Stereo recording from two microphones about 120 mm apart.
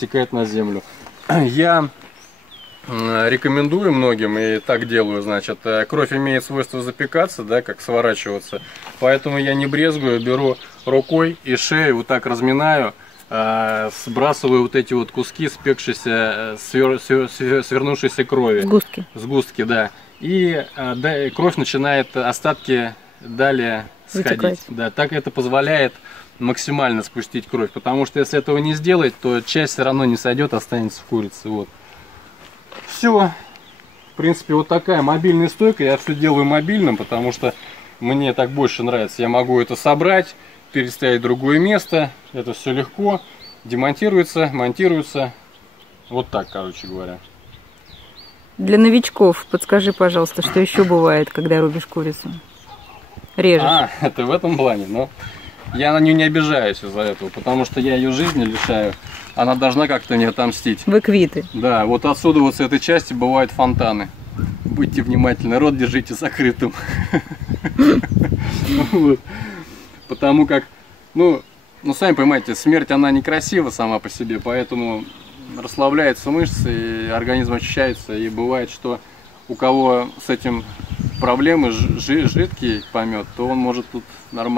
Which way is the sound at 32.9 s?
25° right (ahead or behind).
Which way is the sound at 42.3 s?
5° right (ahead or behind).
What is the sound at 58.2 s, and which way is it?
Speech, 15° right (ahead or behind).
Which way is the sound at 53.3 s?
10° right (ahead or behind).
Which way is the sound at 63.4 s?
5° right (ahead or behind).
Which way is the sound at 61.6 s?
15° right (ahead or behind).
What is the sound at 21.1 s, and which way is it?
Speech, 5° left (ahead or behind).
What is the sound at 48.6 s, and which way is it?
Speech, 15° right (ahead or behind).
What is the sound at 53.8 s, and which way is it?
Speech, centre (ahead or behind).